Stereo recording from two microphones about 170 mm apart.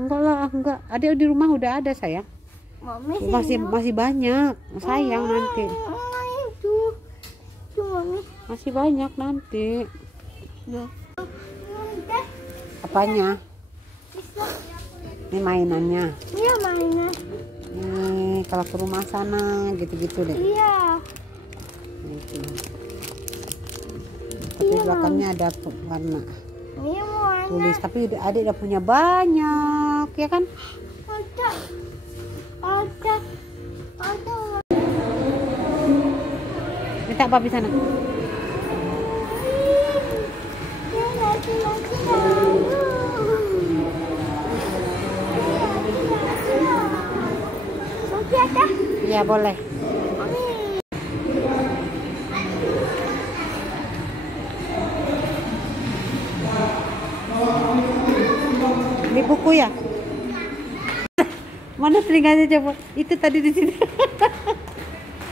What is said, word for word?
Enggak lah, enggak. Ada di rumah udah ada sayang. Mami masih sayang. Masih banyak sayang oh, nanti. Itu, itu mami. Masih banyak nanti. Ya. Apanya? Ini mainannya. Iya mainan. Nih kalau ke rumah sana gitu-gitu deh. Iya. Gitu. Tapi iya, belakangnya ada warna. Iya, tulis. Tapi adik udah punya banyak, ya kan? Ada, ada, ada. Minta papi sana. Ya boleh. Ini buku ya? Mana telinganya coba? Itu tadi di sini.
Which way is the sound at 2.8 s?
10° left (ahead or behind).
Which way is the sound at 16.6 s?
30° left (ahead or behind).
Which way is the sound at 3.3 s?
10° right (ahead or behind).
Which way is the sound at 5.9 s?
15° left (ahead or behind).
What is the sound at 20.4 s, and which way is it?
A child's voice, 45° left (ahead or behind).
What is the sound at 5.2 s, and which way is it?
Speech, 5° left (ahead or behind).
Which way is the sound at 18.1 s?
15° right (ahead or behind).